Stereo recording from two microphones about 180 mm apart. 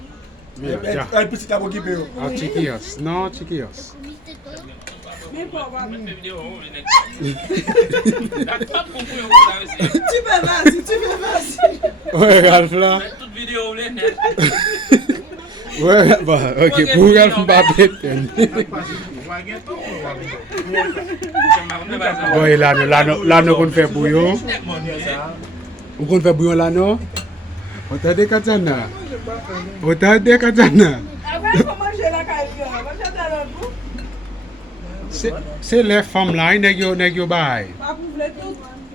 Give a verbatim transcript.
El petit abo kipe yo. A Chiquillos. Non, Chiquillos. Tu peux vas-y, tu peux vas-y. Ouais, Ralph là. Toute vidéo les net. Ouais, bah, ok, pour Ralph pas péter. Ouais, là là là nous qu'on fait bouillon. On qu'on fait bouillon là non. On t'a dit katana. On t'a dit katana. C'est les femmes là, ils n'ont pas de bail.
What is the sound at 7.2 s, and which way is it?
A man's voice, 35° right (ahead or behind).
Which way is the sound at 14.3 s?
30° right (ahead or behind).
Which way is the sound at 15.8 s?
25° right (ahead or behind).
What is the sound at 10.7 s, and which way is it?
Speech, 10° right (ahead or behind).